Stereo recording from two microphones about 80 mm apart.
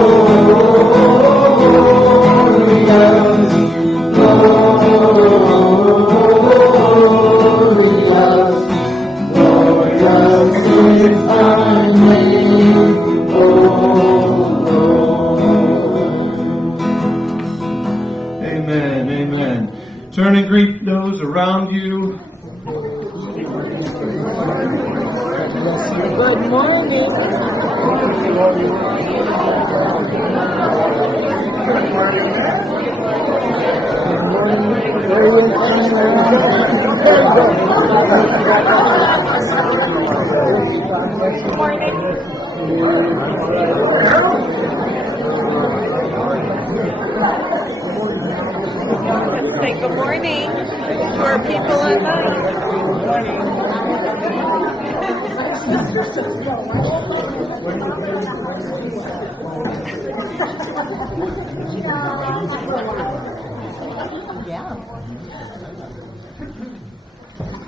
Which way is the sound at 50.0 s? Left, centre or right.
Centre.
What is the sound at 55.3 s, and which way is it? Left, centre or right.
Chatter, left.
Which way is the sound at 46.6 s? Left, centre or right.
Right.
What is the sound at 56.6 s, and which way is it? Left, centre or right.
Speech, left.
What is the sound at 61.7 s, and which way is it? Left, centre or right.
Speech, left.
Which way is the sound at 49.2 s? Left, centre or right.
Right.